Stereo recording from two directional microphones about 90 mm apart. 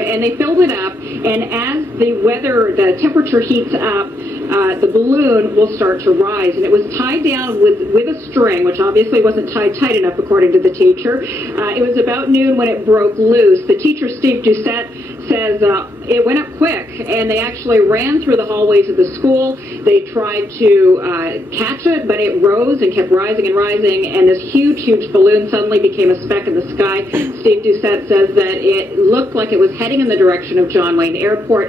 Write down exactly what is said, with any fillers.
And they filled it up, and as the weather, the temperature heats up, uh, the balloon will start to rise. And it was tied down with, with a string, which obviously wasn't tied tight enough, according to the teacher. Uh, it was about noon when it broke loose. The teacher, Steve Doucette, says uh, it went up quick, and they actually ran through the hallways of the school. They tried to uh, catch it, but it rose and kept rising and rising, and this huge, huge balloon suddenly became a speck in the sky. Steve Doucette says that it looked like it was heading in the direction of John Wayne Airport.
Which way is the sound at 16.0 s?
30° right (ahead or behind).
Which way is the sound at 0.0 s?
30° right (ahead or behind).